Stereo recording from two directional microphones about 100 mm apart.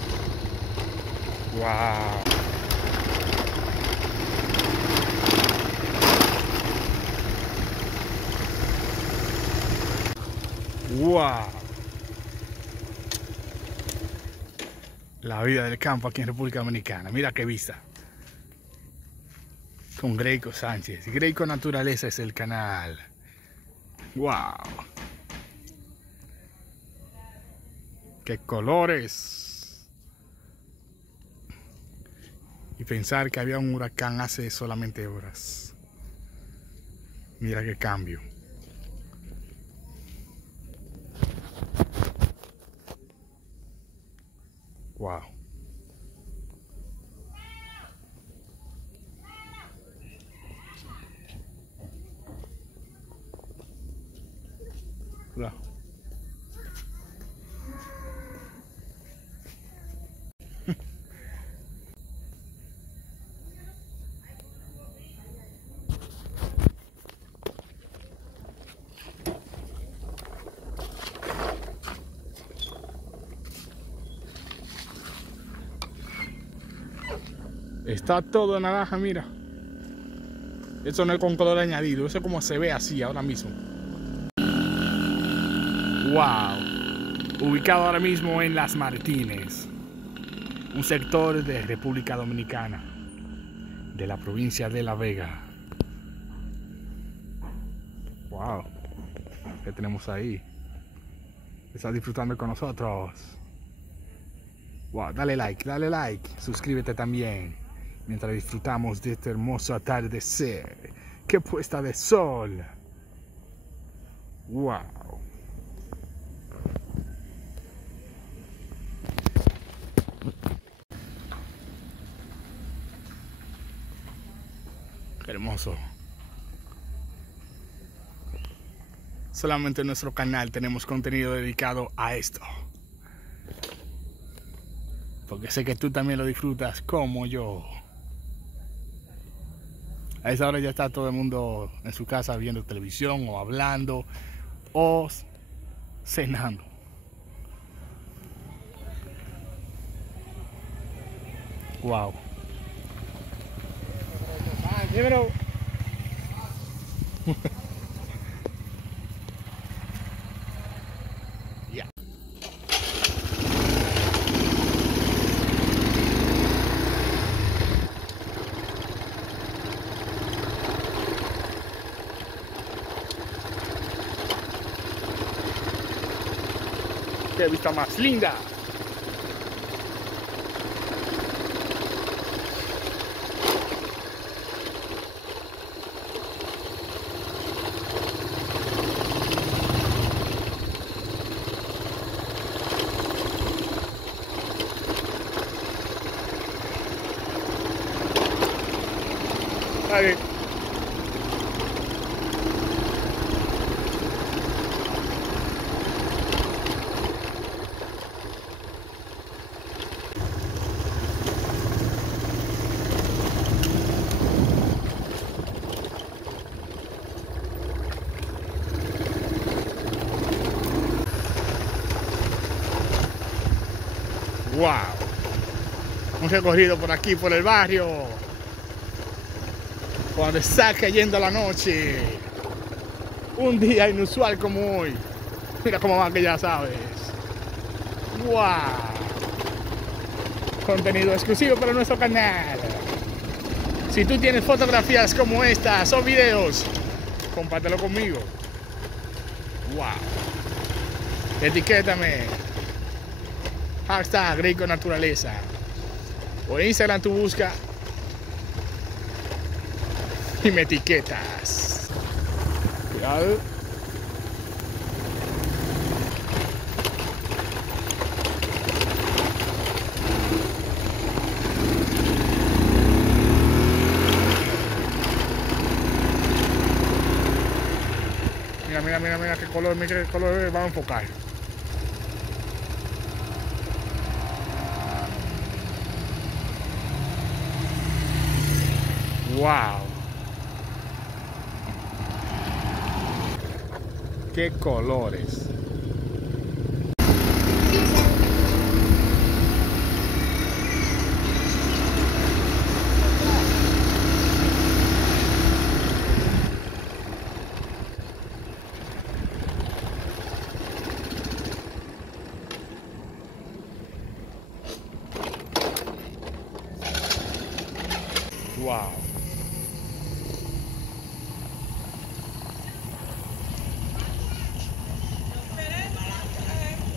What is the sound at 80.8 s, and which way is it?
Speech, centre (ahead or behind).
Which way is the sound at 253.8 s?
5° left (ahead or behind).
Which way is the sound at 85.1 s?
30° left (ahead or behind).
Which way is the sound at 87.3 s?
15° right (ahead or behind).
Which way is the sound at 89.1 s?
15° right (ahead or behind).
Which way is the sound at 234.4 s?
Centre (ahead or behind).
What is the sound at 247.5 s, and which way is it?
Speech, 5° left (ahead or behind).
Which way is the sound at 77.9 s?
5° right (ahead or behind).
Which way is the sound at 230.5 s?
Centre (ahead or behind).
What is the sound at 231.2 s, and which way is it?
Speech, 10° right (ahead or behind).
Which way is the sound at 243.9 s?
5° left (ahead or behind).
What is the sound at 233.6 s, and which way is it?
Speech, 20° right (ahead or behind).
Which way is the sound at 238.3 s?
5° left (ahead or behind).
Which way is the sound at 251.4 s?
5° left (ahead or behind).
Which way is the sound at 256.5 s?
Centre (ahead or behind).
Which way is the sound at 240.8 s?
10° left (ahead or behind).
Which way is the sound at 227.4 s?
Centre (ahead or behind).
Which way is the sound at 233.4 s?
25° right (ahead or behind).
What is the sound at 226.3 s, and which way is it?
Speech, 25° right (ahead or behind).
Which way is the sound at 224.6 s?
Centre (ahead or behind).